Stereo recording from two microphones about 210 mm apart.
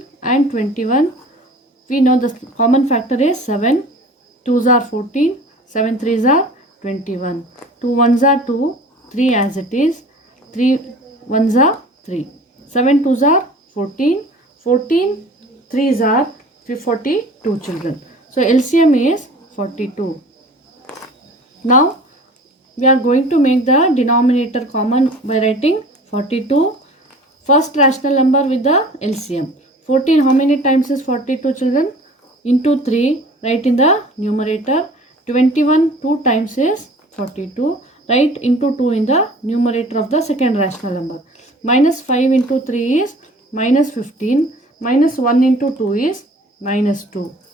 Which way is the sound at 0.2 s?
35° left (ahead or behind).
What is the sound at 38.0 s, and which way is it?
Speech, 35° left (ahead or behind).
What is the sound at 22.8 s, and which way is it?
Speech, 35° left (ahead or behind).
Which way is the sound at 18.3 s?
35° left (ahead or behind).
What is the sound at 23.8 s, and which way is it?
Speech, 35° left (ahead or behind).